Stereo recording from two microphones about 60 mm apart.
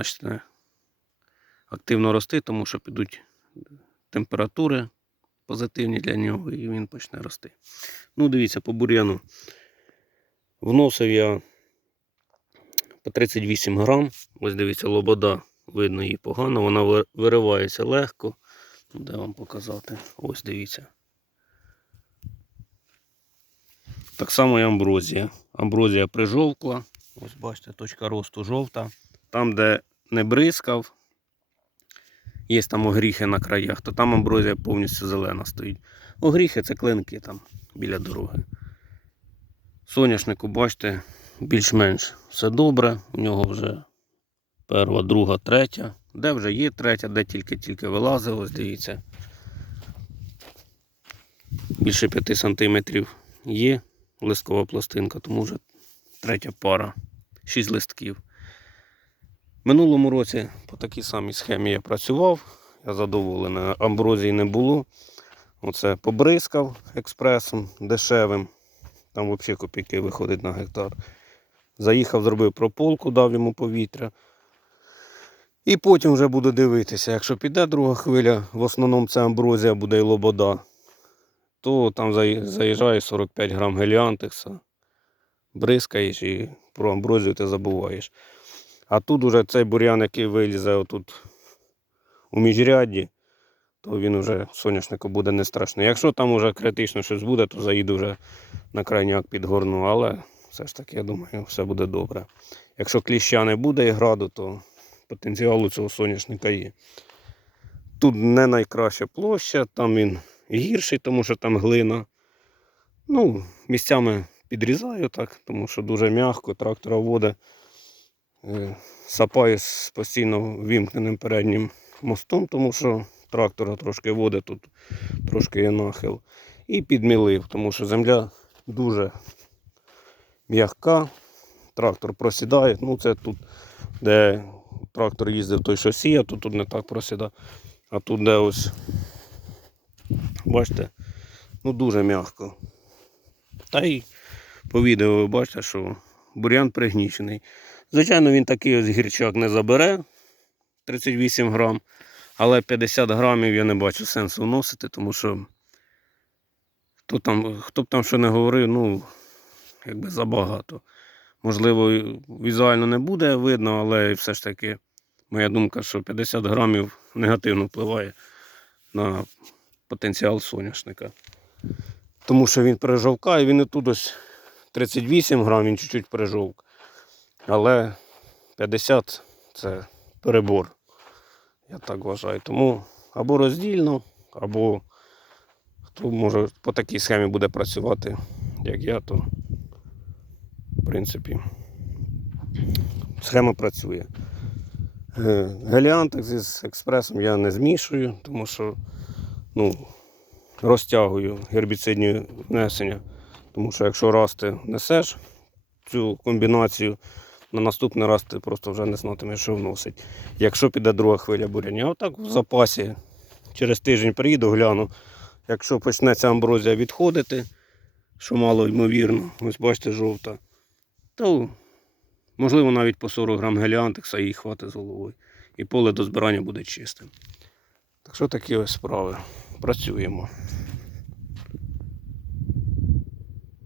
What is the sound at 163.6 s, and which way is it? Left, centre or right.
Speech, left.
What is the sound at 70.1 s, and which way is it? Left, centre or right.
Speech, left.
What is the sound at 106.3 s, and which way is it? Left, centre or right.
Speech, left.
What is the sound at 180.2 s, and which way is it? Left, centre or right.
Speech, left.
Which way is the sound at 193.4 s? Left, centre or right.
Left.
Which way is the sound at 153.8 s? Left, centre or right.
Left.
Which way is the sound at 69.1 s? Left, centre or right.
Left.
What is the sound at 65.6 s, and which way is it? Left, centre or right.
Speech, left.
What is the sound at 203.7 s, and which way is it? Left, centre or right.
Speech, left.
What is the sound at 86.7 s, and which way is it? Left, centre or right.
Speech, left.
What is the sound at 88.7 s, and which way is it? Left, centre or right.
Speech, left.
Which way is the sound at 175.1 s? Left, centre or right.
Left.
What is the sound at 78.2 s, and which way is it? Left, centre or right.
Speech, left.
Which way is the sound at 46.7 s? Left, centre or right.
Left.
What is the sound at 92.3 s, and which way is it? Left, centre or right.
Speech, left.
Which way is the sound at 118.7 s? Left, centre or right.
Left.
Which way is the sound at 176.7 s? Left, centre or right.
Left.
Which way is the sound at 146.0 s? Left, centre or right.
Left.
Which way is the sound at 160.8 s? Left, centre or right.
Left.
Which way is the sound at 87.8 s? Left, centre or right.
Left.